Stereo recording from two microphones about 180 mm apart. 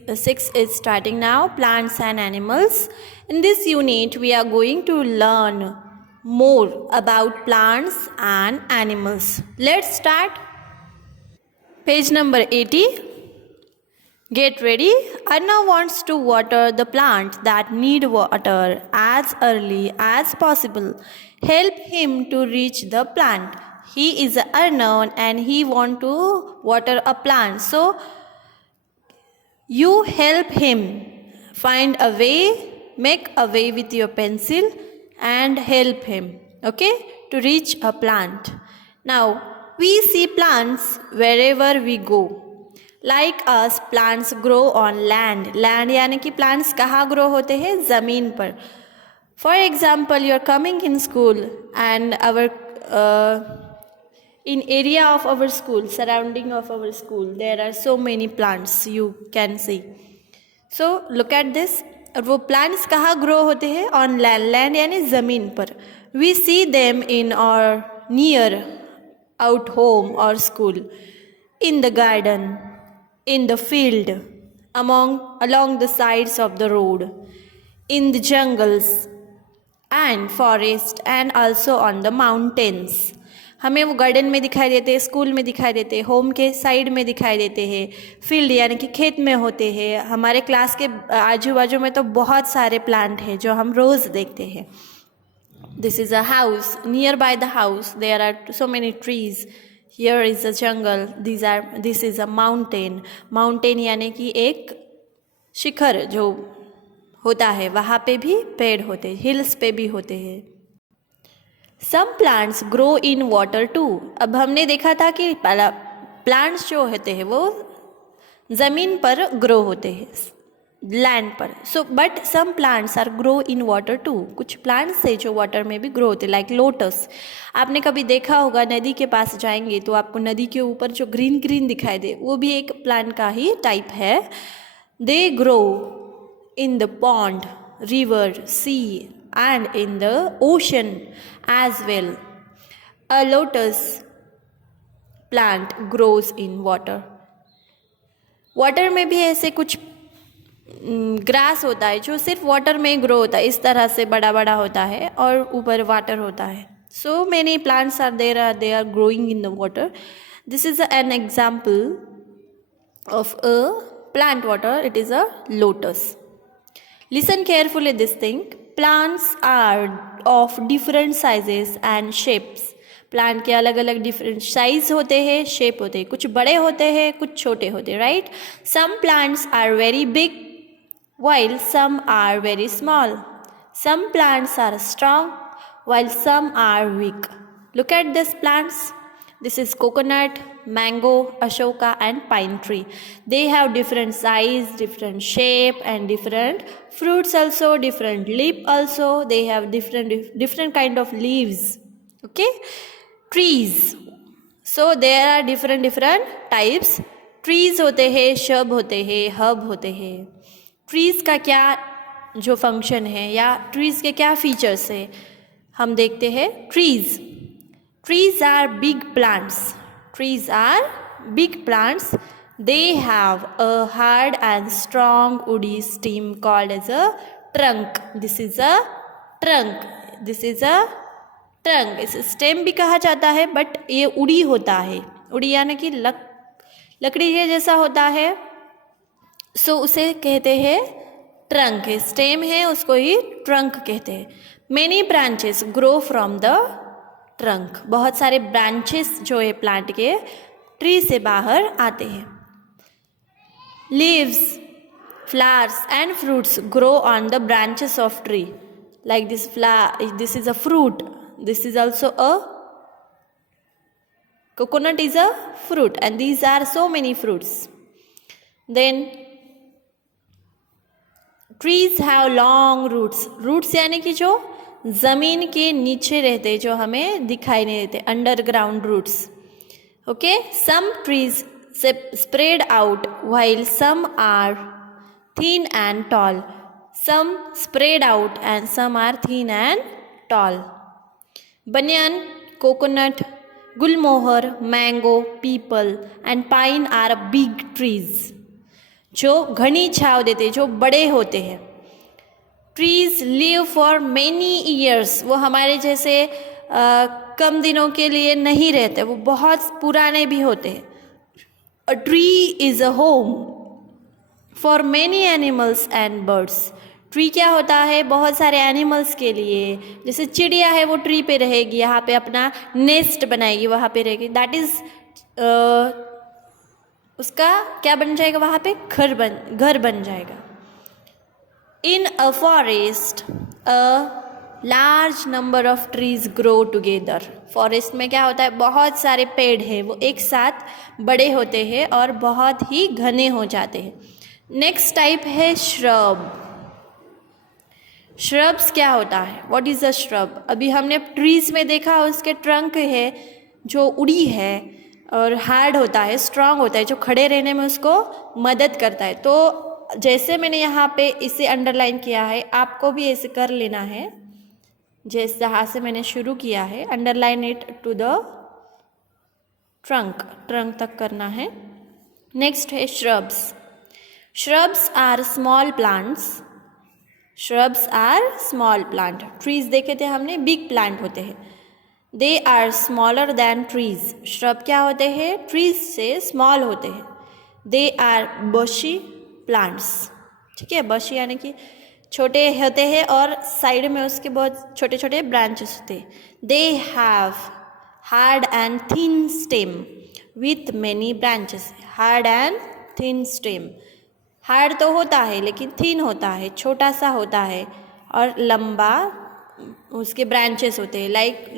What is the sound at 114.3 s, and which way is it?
A woman's voice, 45° right (ahead or behind).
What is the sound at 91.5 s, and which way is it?
A woman's voice, 55° right (ahead or behind).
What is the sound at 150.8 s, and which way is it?
A woman's voice, 40° right (ahead or behind).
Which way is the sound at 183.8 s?
45° right (ahead or behind).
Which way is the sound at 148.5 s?
50° right (ahead or behind).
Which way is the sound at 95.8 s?
50° right (ahead or behind).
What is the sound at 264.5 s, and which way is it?
A woman's voice, 45° right (ahead or behind).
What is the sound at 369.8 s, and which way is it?
A woman's voice, 40° right (ahead or behind).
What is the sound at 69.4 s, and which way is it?
A woman's voice, 50° right (ahead or behind).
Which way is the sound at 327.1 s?
45° right (ahead or behind).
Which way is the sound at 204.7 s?
45° right (ahead or behind).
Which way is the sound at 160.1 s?
45° right (ahead or behind).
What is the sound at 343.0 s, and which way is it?
A woman's voice, 50° right (ahead or behind).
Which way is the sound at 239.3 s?
45° right (ahead or behind).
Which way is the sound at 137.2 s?
45° right (ahead or behind).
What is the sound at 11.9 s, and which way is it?
A woman's voice, 55° right (ahead or behind).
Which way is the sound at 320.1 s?
45° right (ahead or behind).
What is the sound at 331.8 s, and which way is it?
A woman's voice, 50° right (ahead or behind).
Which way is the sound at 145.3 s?
50° right (ahead or behind).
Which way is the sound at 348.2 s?
50° right (ahead or behind).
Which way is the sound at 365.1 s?
40° right (ahead or behind).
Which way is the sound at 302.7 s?
45° right (ahead or behind).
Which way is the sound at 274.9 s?
45° right (ahead or behind).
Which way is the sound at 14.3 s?
55° right (ahead or behind).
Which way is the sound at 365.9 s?
40° right (ahead or behind).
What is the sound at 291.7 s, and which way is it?
Music, 50° right (ahead or behind).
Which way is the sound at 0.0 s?
50° right (ahead or behind).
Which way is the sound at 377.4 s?
40° right (ahead or behind).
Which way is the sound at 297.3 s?
40° right (ahead or behind).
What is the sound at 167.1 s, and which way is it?
A woman's voice, 45° right (ahead or behind).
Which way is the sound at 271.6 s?
45° right (ahead or behind).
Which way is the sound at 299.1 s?
45° right (ahead or behind).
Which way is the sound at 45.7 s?
50° right (ahead or behind).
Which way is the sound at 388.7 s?
40° right (ahead or behind).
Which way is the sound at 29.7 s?
50° right (ahead or behind).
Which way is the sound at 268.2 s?
40° right (ahead or behind).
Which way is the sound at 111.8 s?
45° right (ahead or behind).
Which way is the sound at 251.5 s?
45° right (ahead or behind).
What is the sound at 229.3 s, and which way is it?
A woman's voice, 50° right (ahead or behind).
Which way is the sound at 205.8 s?
45° right (ahead or behind).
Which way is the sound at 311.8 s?
50° right (ahead or behind).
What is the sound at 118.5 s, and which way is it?
A woman's voice, 45° right (ahead or behind).